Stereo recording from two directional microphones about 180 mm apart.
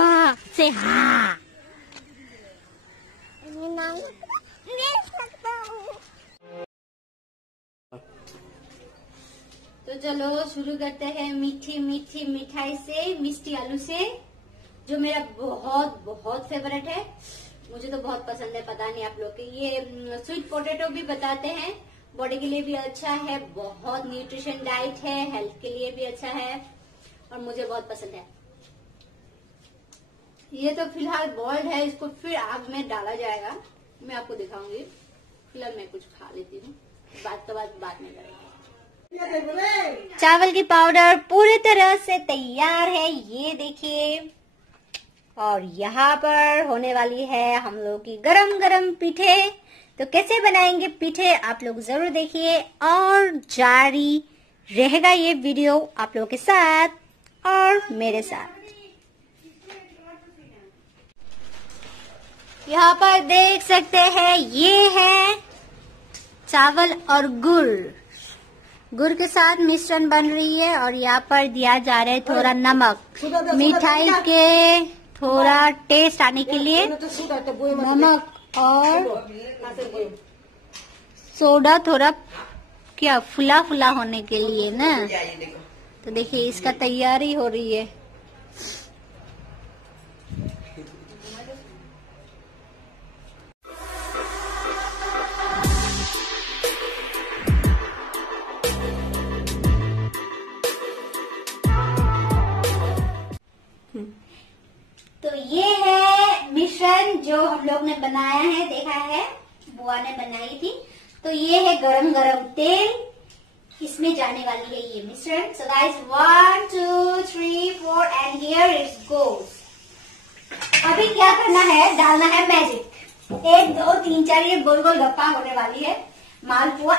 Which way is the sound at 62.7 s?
Centre (ahead or behind).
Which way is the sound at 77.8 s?
50° left (ahead or behind).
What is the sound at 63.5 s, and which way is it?
A woman's voice, 10° left (ahead or behind).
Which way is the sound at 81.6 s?
15° left (ahead or behind).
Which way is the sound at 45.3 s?
Centre (ahead or behind).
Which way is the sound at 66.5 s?
10° left (ahead or behind).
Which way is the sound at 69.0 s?
20° left (ahead or behind).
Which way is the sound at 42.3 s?
Centre (ahead or behind).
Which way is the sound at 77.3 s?
25° left (ahead or behind).